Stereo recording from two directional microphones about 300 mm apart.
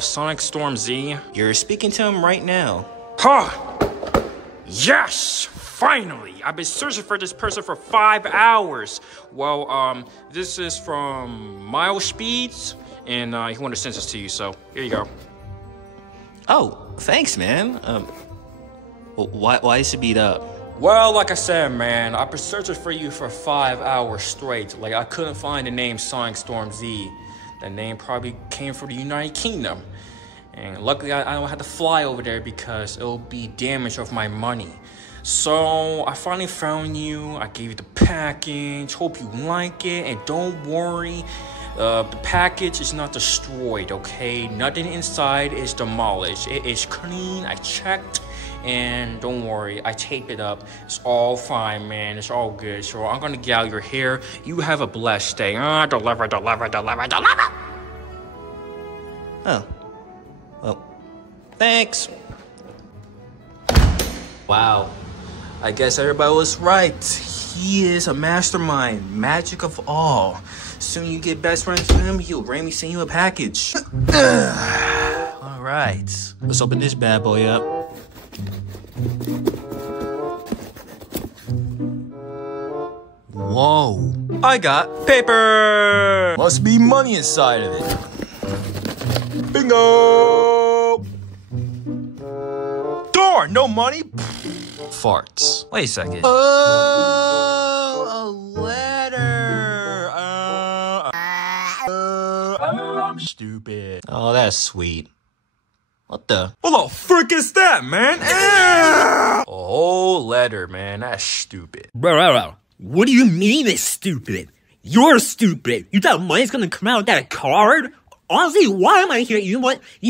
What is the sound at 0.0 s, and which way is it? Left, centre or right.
Speech, centre.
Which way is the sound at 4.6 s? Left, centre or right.
Centre.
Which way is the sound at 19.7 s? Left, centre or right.
Right.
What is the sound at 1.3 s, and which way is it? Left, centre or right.
Speech, right.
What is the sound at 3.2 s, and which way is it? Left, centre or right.
Speech, centre.